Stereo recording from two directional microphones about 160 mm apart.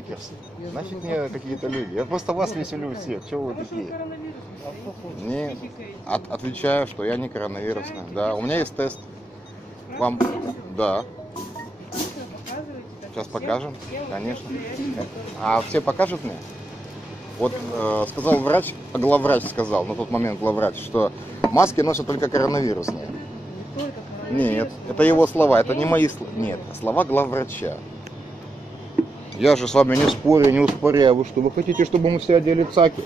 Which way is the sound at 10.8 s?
10° left (ahead or behind).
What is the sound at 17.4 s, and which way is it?
Speech, 10° left (ahead or behind).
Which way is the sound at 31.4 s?
55° right (ahead or behind).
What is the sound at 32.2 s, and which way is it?
Speech, 35° right (ahead or behind).